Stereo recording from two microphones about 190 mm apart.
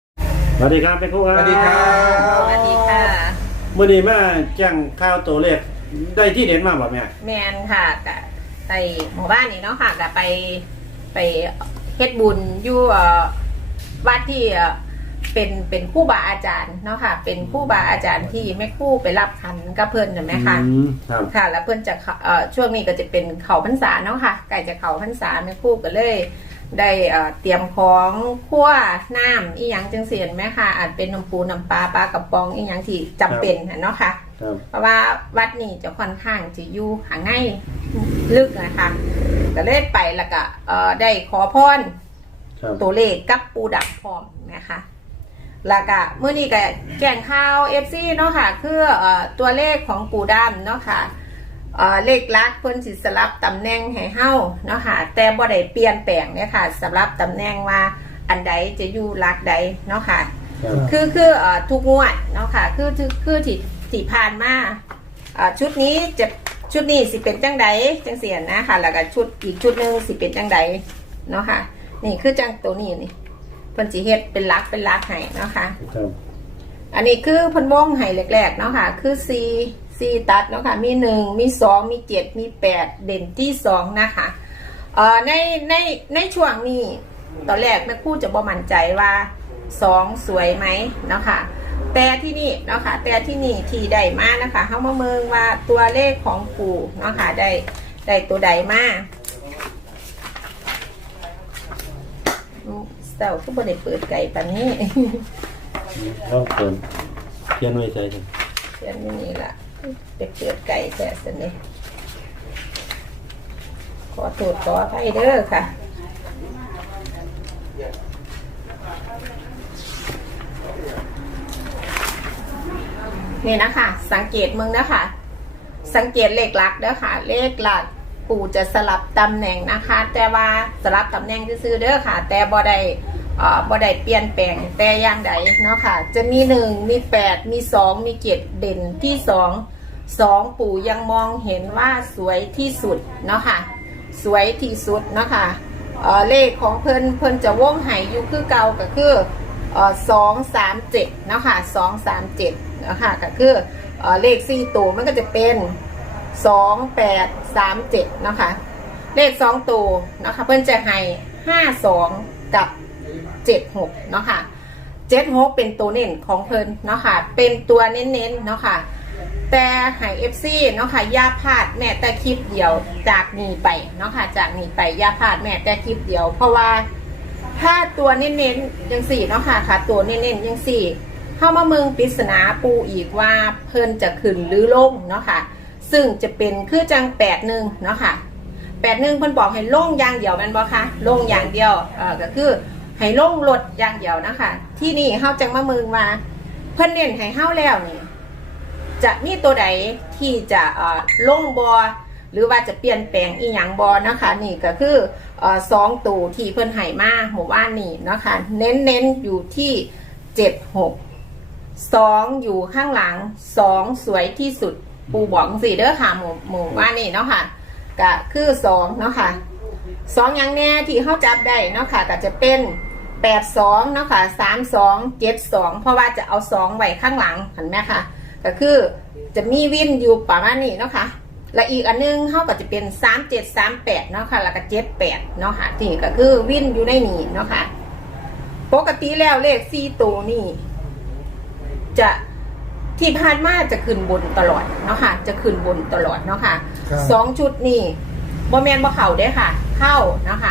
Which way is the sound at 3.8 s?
25° left (ahead or behind).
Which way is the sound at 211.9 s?
15° right (ahead or behind).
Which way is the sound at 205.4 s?
10° right (ahead or behind).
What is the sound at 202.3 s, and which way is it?
A woman's voice, 15° right (ahead or behind).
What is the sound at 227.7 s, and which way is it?
A woman's voice, 15° right (ahead or behind).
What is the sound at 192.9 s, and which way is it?
A woman's voice, 15° right (ahead or behind).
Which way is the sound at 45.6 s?
15° right (ahead or behind).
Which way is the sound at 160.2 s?
20° right (ahead or behind).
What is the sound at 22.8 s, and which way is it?
A woman's voice, 15° right (ahead or behind).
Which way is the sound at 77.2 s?
10° right (ahead or behind).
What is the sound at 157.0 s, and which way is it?
A woman's voice, 15° right (ahead or behind).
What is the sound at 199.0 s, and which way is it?
A woman's voice, 15° right (ahead or behind).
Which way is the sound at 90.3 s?
15° right (ahead or behind).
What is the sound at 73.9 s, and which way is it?
A woman's voice, 15° right (ahead or behind).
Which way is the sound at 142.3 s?
20° right (ahead or behind).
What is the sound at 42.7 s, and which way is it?
A woman's voice, 15° right (ahead or behind).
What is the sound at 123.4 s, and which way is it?
A woman's voice, 15° right (ahead or behind).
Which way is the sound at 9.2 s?
15° right (ahead or behind).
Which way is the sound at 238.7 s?
15° right (ahead or behind).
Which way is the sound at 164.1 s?
15° right (ahead or behind).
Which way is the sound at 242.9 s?
15° right (ahead or behind).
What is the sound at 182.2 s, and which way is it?
A woman's voice, 15° right (ahead or behind).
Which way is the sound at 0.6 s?
25° left (ahead or behind).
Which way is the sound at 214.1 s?
15° right (ahead or behind).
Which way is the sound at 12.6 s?
15° right (ahead or behind).